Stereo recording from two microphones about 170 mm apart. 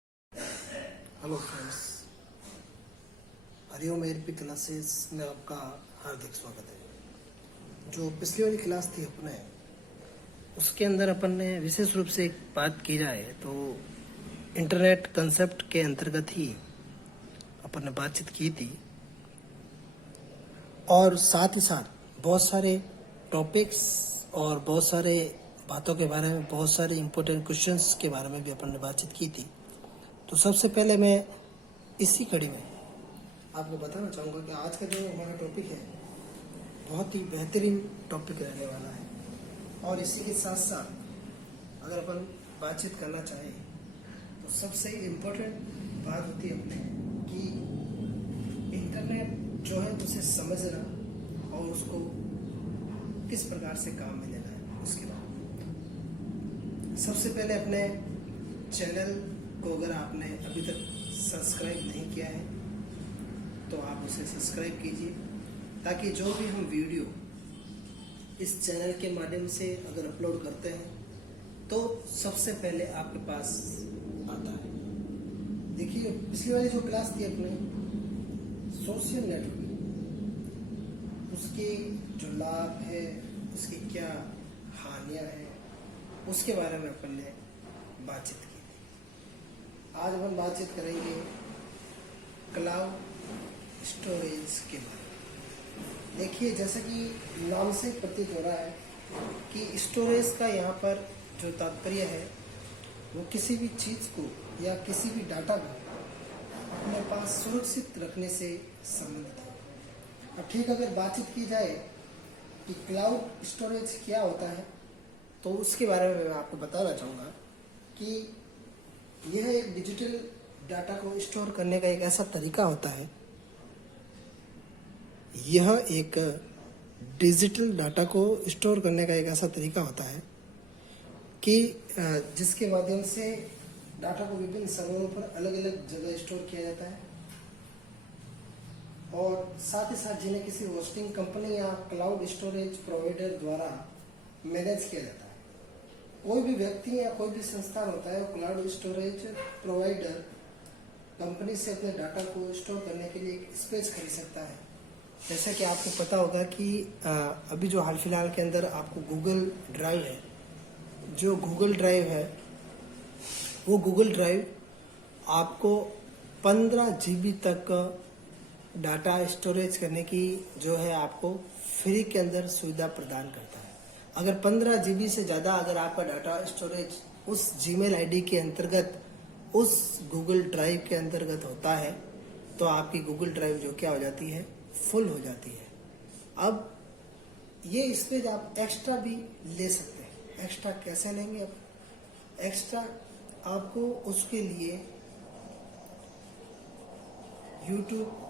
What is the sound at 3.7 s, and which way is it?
A woman's voice, 20° right (ahead or behind).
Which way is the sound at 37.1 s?
35° right (ahead or behind).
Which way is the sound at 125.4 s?
40° right (ahead or behind).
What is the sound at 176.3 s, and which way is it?
A woman's voice, 40° right (ahead or behind).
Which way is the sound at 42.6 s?
30° right (ahead or behind).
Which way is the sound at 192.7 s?
40° right (ahead or behind).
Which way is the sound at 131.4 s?
45° right (ahead or behind).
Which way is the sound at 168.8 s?
45° right (ahead or behind).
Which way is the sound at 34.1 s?
35° right (ahead or behind).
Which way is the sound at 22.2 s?
30° right (ahead or behind).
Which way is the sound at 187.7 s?
40° right (ahead or behind).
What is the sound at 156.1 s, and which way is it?
Speech, 40° right (ahead or behind).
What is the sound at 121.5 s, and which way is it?
A woman's voice, 45° right (ahead or behind).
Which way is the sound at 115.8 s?
40° right (ahead or behind).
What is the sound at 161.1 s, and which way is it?
Speech, 40° right (ahead or behind).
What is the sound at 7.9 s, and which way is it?
A woman's voice, 20° right (ahead or behind).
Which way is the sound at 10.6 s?
10° right (ahead or behind).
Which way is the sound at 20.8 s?
20° right (ahead or behind).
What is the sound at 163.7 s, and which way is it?
Speech, 45° right (ahead or behind).